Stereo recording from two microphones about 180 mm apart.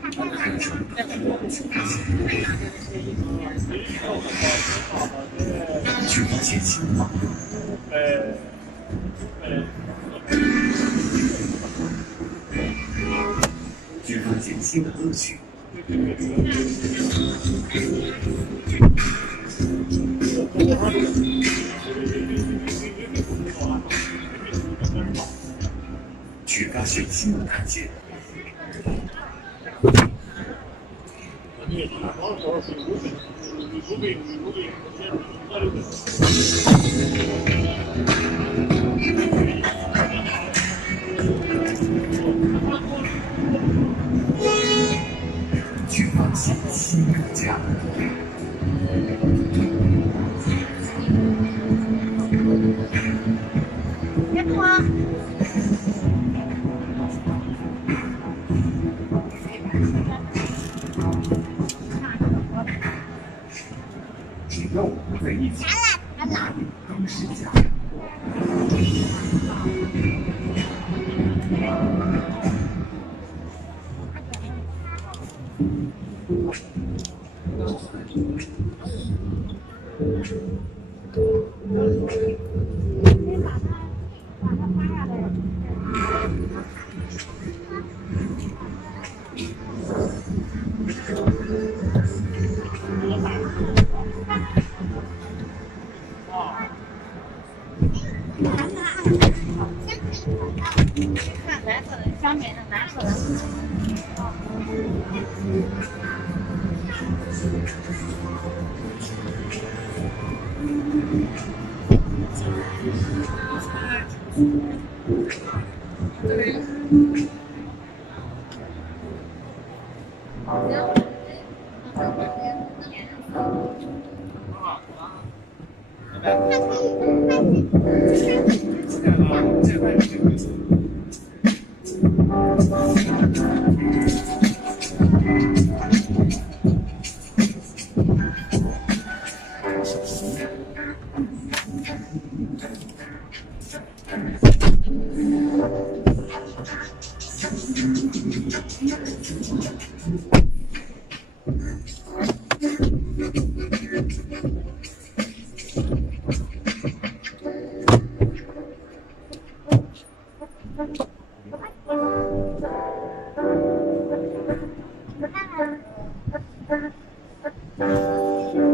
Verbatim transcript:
去发现新网络。呃呃。去发现新的乐趣。去发现新的看见。 去发现新的家。别哭啊！ 只要我们在一起，哪里都是家。看蓝色的，上面的蓝色的。对。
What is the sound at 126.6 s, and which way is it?
Music, 55° left (ahead or behind).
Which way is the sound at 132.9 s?
60° left (ahead or behind).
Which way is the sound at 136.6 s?
45° left (ahead or behind).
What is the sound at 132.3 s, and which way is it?
Music, 40° left (ahead or behind).